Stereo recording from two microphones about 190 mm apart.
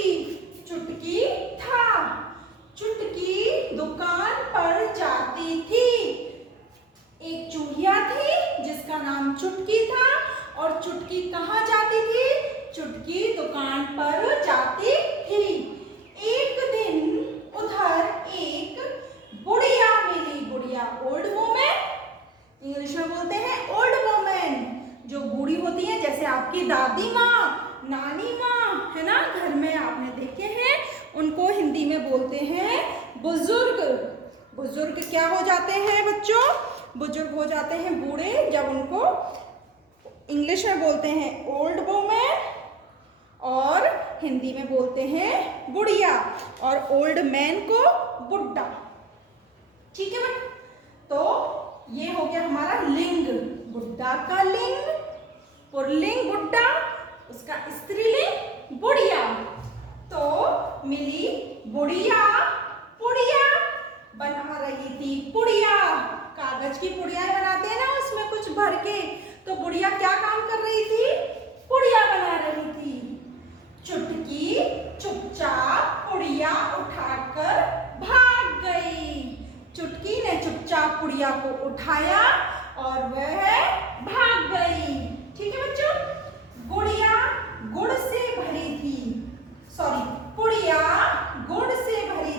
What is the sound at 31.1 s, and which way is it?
A woman's voice, 45° right (ahead or behind).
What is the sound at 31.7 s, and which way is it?
A woman's voice, 30° right (ahead or behind).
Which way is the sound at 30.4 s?
65° right (ahead or behind).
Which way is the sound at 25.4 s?
10° right (ahead or behind).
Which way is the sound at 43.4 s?
25° right (ahead or behind).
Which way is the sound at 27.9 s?
30° right (ahead or behind).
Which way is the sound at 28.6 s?
50° right (ahead or behind).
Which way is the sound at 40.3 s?
30° right (ahead or behind).